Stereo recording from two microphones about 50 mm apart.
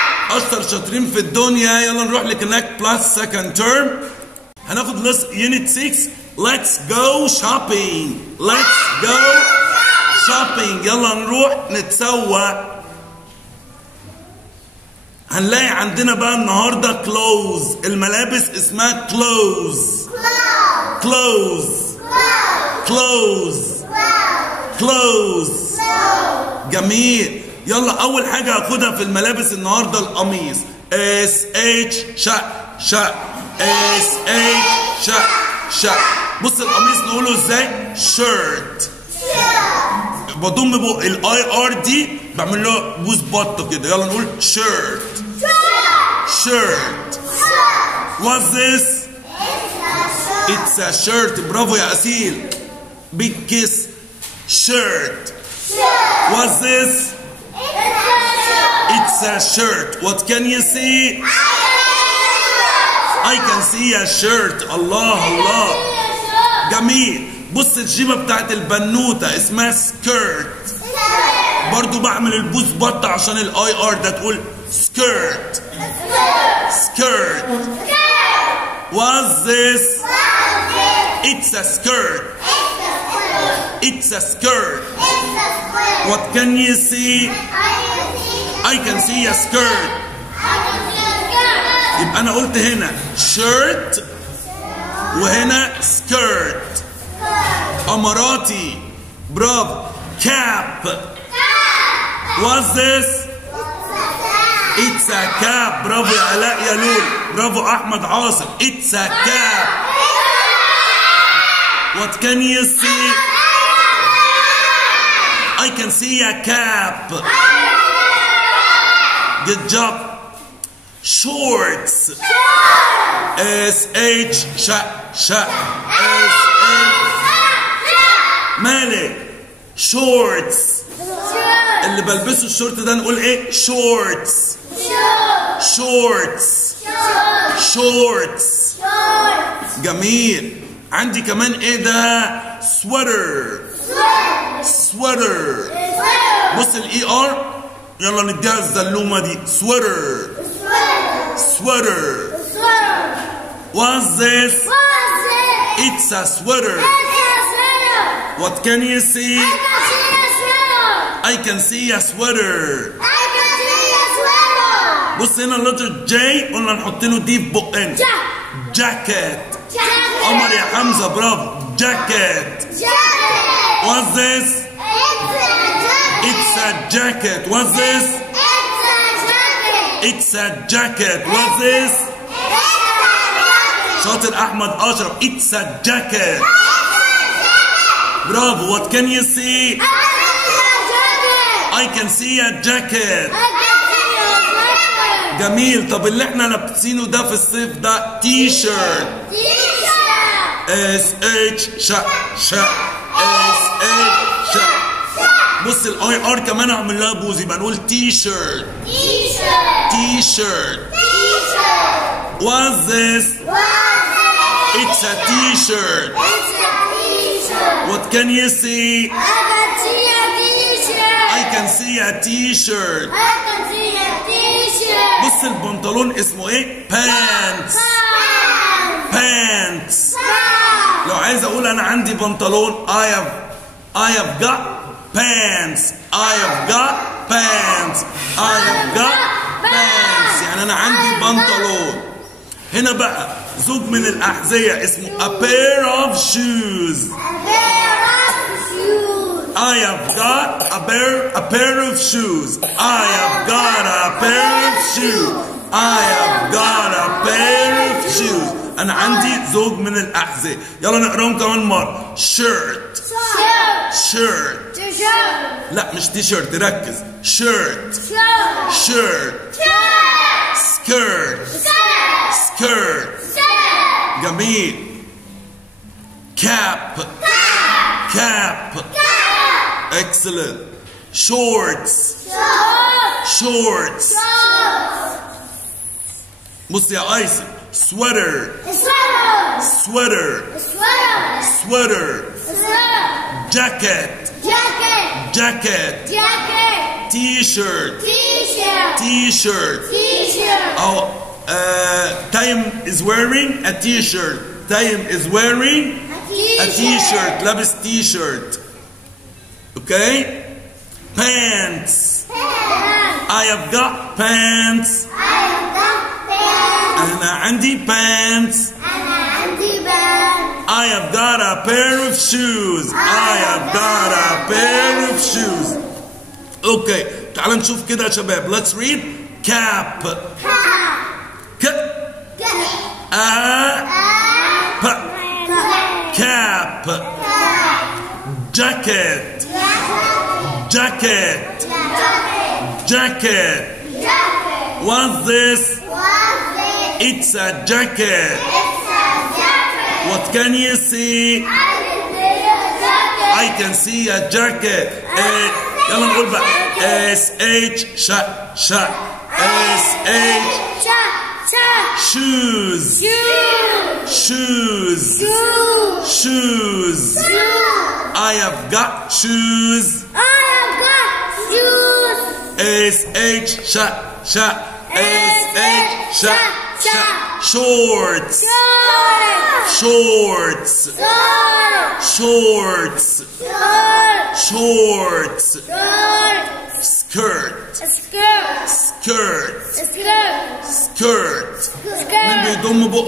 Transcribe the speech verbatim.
اشطر شاطرين في الدنيا. يلا نروح لكونكت بلس سكند تيرم. هناخد لس يونت ستة. Let's go shopping. Let's go shopping. يلا نروح نتسوق. هنلاقي عندنا بقى النهارده clothes. الملابس اسمها clothes. clothes. clothes. clothes. جميل. يلا أول حاجة هاخدها في الملابس النهارده القميص. اس اتش شق شق اس اتش شق شق. بص القميص نقوله ازاي؟ shirt. بضم بقى الاي ار دي بعمل له بوز بطه كده. يلا نقول shirt. shirt. What's this? It's a shirt. برافو يا أسيل. big kiss. shirt. What's this? It's a shirt. What can you see? I can see a shirt. الله الله. جميل. بص الجيبه بتاعت البنوته اسمها skirt. برضو بعمل البوز بطه عشان الاي ار ده تقول skirt. skirt. What's this? It's a skirt. It's a skirt. What can you see? I can see a skirt. يبقى أنا قلت هنا shirt وهنا skirt. أماراتي. برافو. cap. What's this? It's a cap. برافو يا علاء يا لول. برافو أحمد عاصم. It's a cap. What can you see? I can see a cap. Good job. Shorts. S H ش ش S H. مالك. Shorts. اللي بلبسه الشورت ده نقول ايه؟ Shorts. Shorts. Shorts. جميل. عندي كمان ايه ده؟ Sweater. sweater. بص الاي ار يلا نديها الزلومه دي. sweater. sweater. What's this? It's a sweater. What can you see? I can see a sweater. بص هنا اللتر جي قلنا نحط له دي في بقنا. jacket. قمر يا حمزه برافو. jacket. What's this? It's a jacket. What's this? It's a jacket. What's this? شاطر احمد اشرف. It's a jacket. برافو. What can you see? I can see a jacket. جميل. طب اللي احنا لابسينه ده في الصيف ده تي شيرت. اس اتش ش ش اس اتش ش. بص الاي ار كمان اعمل لها بوز يبقى نقول تي شيرت. T-shirt. T-shirt. T-shirt. What's this? What's this? It's a T-shirt. It's a T-shirt. What can you see? I can see a T-shirt. I can see a T-shirt. I can see a T-shirt. بص البنطلون اسمه ايه؟ pants. pants. pants. لو عايز اقول انا عندي بنطلون I have I have got pants. I have got pants. I have got pants. يعني انا عندي بنطلون. هنا بقى زوج من الاحذية اسمه a pair of shoes. A pair of shoes. I have got a pair a pair of shoes. I have got a pair of shoes. I have got a pair of shoes. أنا عندي زوج من الأحذية. يلا نقراهم كمان مرة. shirt. shirt. shirt. shirt. لا مش تي شيرت ركز. shirt. shirt. shirt. skirt. skirt. جميل. cap. cap. excellent. shorts. shorts. بص يا ايسن. sweater. sweater. sweater. sweater. jacket. jacket. jacket. jacket. t-shirt. t-shirt. t-shirt. t-shirt. Oh, uh, Taim is wearing a t-shirt. Taim is wearing a t-shirt. لابس t-shirt. Okay. pants. pants. I have got pants. I have got pants. أنا عندي pants. أنا عندي pants. I have got a pair of shoes. I have got a pair of shoes. Okay. تعال نشوف كده يا شباب. Let's read. cap. Cap. K. A. P. cap. jacket. jacket. jacket. What's this? It's a jacket. It's a jacket. What can you see? I can see a jacket. I can see a jacket. يلا نقول بقى S H ش ش S H ش ش shoes. shoes. shoes. shoes. I have got shoes. I have got shoes. S H ش ش S H sh sh shorts. Shorts. Shorts. Shorts. Skirt. Skirt. Skirt. Skirt. مين بيضم بقه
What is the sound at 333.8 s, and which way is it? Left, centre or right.
Baby cry, right.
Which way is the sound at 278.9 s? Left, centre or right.
Centre.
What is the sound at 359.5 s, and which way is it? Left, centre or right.
Speech, centre.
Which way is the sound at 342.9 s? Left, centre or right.
Centre.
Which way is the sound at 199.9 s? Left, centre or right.
Left.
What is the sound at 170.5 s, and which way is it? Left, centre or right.
Speech, centre.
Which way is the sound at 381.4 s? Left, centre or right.
Left.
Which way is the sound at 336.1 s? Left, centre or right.
Centre.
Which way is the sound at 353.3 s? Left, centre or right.
Centre.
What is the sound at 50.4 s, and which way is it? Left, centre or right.
A man's voice, centre.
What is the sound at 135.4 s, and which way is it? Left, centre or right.
Speech, centre.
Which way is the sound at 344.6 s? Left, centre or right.
Centre.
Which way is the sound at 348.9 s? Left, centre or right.
Centre.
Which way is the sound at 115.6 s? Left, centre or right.
Centre.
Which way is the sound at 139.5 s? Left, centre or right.
Centre.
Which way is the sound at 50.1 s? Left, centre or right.
Right.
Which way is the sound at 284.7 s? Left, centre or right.
Centre.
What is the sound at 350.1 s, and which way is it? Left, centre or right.
Mantra, centre.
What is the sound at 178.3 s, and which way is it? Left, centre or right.
Child singing, left.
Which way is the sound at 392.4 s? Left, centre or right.
Centre.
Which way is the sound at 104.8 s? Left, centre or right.
Centre.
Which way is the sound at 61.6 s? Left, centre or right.
Centre.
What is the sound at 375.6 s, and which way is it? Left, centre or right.
Music, left.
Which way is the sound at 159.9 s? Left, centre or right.
Left.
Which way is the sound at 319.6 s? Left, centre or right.
Left.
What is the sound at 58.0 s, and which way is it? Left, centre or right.
Children playing, centre.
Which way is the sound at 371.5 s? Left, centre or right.
Left.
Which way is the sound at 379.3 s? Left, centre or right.
Right.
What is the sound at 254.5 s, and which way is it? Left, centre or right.
Music, centre.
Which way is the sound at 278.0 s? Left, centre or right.
Centre.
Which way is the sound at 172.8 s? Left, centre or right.
Left.